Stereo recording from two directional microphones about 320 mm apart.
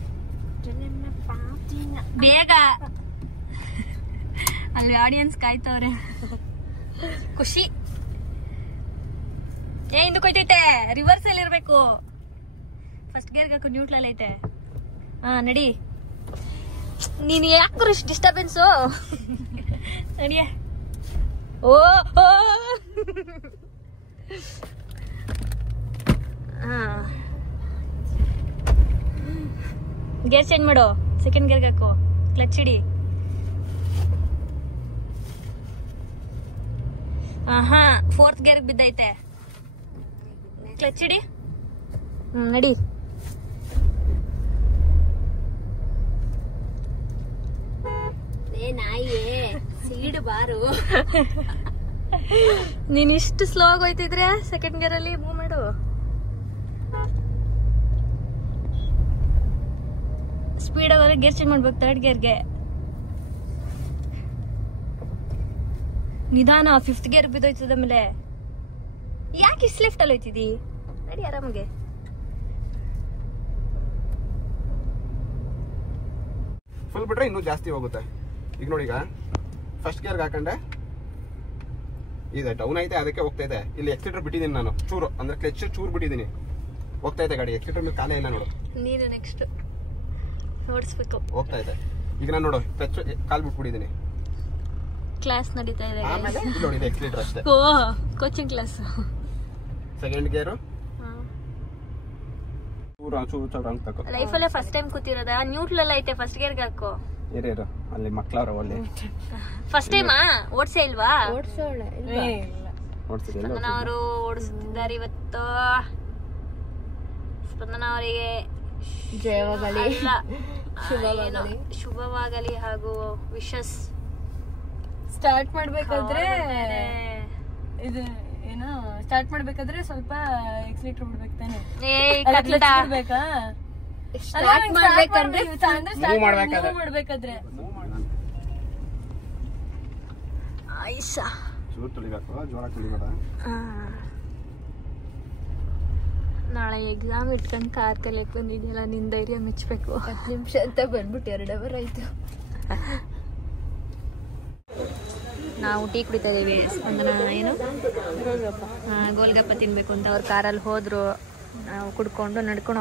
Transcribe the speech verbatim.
ಬೇಗ ಅಲ್ಲಿ ಆಡಿಯನ್ಸ್ ಕಾಯ್ತವ್ರೆ. ಖುಷಿ ಏ ಹಿಂದಕ್ಕೆ ಹೋಯ್ತೈತೆ, ರಿವರ್ಸ್ ಅಲ್ಲಿ ಇರ್ಬೇಕು. ಫಸ್ಟ್ ಗೇರ್ಗೆ ಹಾಕು, ನ್ಯೂಟ್ರಲ್ ಐತೆ. ಹಾ ನಡಿ, ನೀನ್ ಯಾಕೆ ಇಷ್ಟು ಡಿಸ್ಟರ್ಬೆನ್ಸು? ನಡಿಯ. ಓ ಹಾ ಗೇರ್ ಚೇಂಜ್ ಮಾಡು, ಸೆಕೆಂಡ್ ಗೇರ್ಗೆ ಹಾಕು, ಕ್ಲಚ್ ಹಿಡಿ. ಹಾ ಫೋರ್ತ್ ಗೇರ್ಗೆ ಬಿದ್ದೈತೆ, ಕ್ಲಚ್ ಹಿಡಿ. ಹ್ಮ್ ನಡಿ. ನೀನ್ ಇಷ್ಟು ಸ್ಲೋ ಆಗಿ ಹೋಯ್ತಿದ್ರೆ ಸೆಕೆಂಡ್ ಗೇರ್ ಅಲ್ಲಿ ಮೂವ್ ಮಾಡು. ಸ್ಪೀಡ್ ಆಗೋದ್ರೆ ಗೇರ್ ಚೇಂಜ್ ಮಾಡ್ಬೇಕು ಥರ್ಡ್ ಗೇರ್ಗೆ. ನಿಧಾನ, ಫಿಫ್ತ್ ಗೇರ್ ಬಿದ್ದೋಯ್ತದ. ಆಮೇಲೆ ಯಾಕೆ ಇಷ್ಟು ಲೆಫ್ಟ್ ಅಲ್ಲಿ ಹೋಯ್ತಿದಿ? ನಡಿ ಆರಾಮಗೆ. ಫುಲ್ ಬಿಟ್ರೆ ಇನ್ನೂ ಜಾಸ್ತಿ ಹೋಗುತ್ತೆ. ಈಗ ನೋಡಿ, ಈಗ ಫಸ್ಟ್ ಗೇರ್ಗೆ ಹಾಕೊಂಡೆ, ಇದೆ ಡೌನ್ ಐತೆ, ಅದಕ್ಕೆ ಹೋಗ್ತಾ ಇದೆ. ಇಲ್ಲಿ ಎಕ್ಸಿಲೇಟರ್ ಬಿಟ್ಟಿದ್ದೀನಿ ನಾನು ಚೂರು, ಅಂದ್ರೆ ಕ್ಲಚ್ ಚೂರು ಬಿಟ್ಟಿದ್ದೀನಿ, ಹೋಗ್ತಾ ಇದೆ ಗಾಡಿ. ಎಕ್ಸಿಲೇಟರ್ ಮೇಲೆ ಕಾಲೇ ಇಲ್ಲ ನೋಡು. ನೀನು ನೆಕ್ಸ್ಟ್ ನೋಡಿಸ್ಬೇಕು. ಹೋಗ್ತಾ ಇದೆ. ಈಗ ನಾನು ನೋಡು ಕ್ಲಚ್ ಕಾಲ್ ಬಿಟ್ಬಿಟ್ಟಿದ್ದೀನಿ. ಕ್ಲಾಸ್ ನಡೀತಾ ಇದೆ. ಆಮೇಲೆ ನೋಡಿ ಇದು ಎಕ್ಸಿಲೇಟರ್ ಅಷ್ಟೇ. ಓ ಕೋಚಿಂಗ್ ಕ್ಲಾಸ್. ಸೆಕೆಂಡ್ ಗೇರು ಚೂರು ಚೂರು ಚೂರು ಅಂತ ತಕೋ. ಲೈಫಲ್ಲೇ ಫಸ್ಟ್ ಟೈಮ್ ಕೂತಿರೋದಾ? ನ್ಯೂಟ್ರಲ್ ಐತೆ, ಫಸ್ಟ್ ಗೇರ್ಗೆ ಹಾಕೋ. ಇರೇರು ಅಲ್ಲಿ ಮಕ್ಕಳವ್ರ ಒಳ್ಳೆ. ಫಸ್ಟ್ ಟೈಮಾ ಓಡ್ಸೇ ಇಲ್ವಾ? ಓಡ್ಸೋಳೆ ಇಲ್ಲ, ಸ್ಪಂದನ ಅವರು ಓಡಿಸ್ತಿದ್ದಾರೆ ಇವತ್ತು. ಸ್ಪಂದನ ಅವರಿಗೆ ಜಯವಾಗಲಿ, ಶುಭವಾಗಲಿ ಹಾಗೂ ವಿಶಸ್. ಸ್ಟಾರ್ಟ್ ಮಾಡ್ಬೇಕಾದ್ರೆ ಇದು ಏನೋ ಸ್ಟಾರ್ಟ್ ಮಾಡ್ಬೇಕಾದ್ರೆ ಸ್ವಲ್ಪ ಎಕ್ಸಿಲೇಟರ್ ಬಿಡ್ಬೇಕು ತಾನೆ? ಬಿಡ್ಬೇಕಾ? ಸ್ಟಾರ್ಟ್ ಮಾಡ್ಬೇಕಂದ್ರೆ ಮಾಡ್ಬೇಕಾದ್ರೆ ಐಸಾ ನಾಳೆ ಎಕ್ಸಾಮ್ ಇಟ್ಕೊಂಡು ಕಾರ್ ಕಲಿಯಕ್ ಬಂದಿದ್ಯಲ್ಲ, ನಿನ್ ಧೈರ್ಯ ಮೆಚ್ಬೇಕು. ಹತ್ತು ನಿಮಿಷ ಅಂತ ಬಂದ್ಬಿಟ್ಟು ಎರಡು ಅವರ್ ಆಯ್ತು. ನಾವು ಟೀ ಕುಡಿತಾ ಇದೀವಿ. ಸ್ಪಂದನ ಏನು ಗೋಲ್ಗಪ್ಪ ತಿನ್ಬೇಕು ಅಂತ ಅವ್ರ ಕಾರಲ್ಲಿ ಹೋದ್ರು. ನಾವು ಕುಡ್ಕೊಂಡು ನಡ್ಕೊಂಡು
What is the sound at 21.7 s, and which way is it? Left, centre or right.
Speech, centre.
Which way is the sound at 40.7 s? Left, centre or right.
Right.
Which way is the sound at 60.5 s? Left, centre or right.
Centre.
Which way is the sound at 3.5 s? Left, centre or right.
Right.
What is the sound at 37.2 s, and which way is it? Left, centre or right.
A woman's voice, centre.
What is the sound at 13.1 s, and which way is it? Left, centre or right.
A woman's voice, right.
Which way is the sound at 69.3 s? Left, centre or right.
Right.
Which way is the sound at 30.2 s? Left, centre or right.
Centre.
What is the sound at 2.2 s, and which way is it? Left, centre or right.
A woman's voice, right.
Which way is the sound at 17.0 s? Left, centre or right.
Centre.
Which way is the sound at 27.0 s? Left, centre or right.
Centre.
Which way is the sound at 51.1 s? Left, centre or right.
Right.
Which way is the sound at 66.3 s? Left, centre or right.
Centre.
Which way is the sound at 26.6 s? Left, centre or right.
Centre.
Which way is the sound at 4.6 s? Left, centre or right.
Right.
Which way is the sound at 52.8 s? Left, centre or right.
Centre.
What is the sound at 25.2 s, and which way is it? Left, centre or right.
Vehicle, centre.